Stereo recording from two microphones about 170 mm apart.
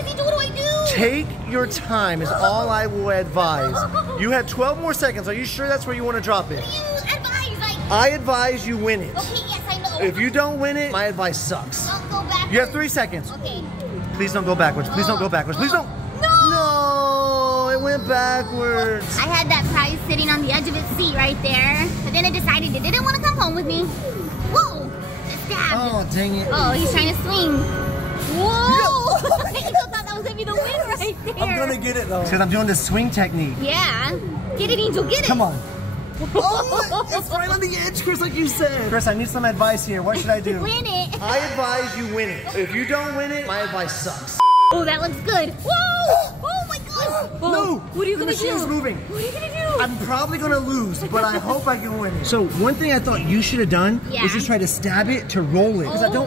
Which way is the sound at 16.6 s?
5° left (ahead or behind).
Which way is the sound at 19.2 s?
15° left (ahead or behind).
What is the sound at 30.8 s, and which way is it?
Speech, 10° left (ahead or behind).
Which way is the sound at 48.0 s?
15° left (ahead or behind).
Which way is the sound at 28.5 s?
5° left (ahead or behind).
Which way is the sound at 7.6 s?
5° left (ahead or behind).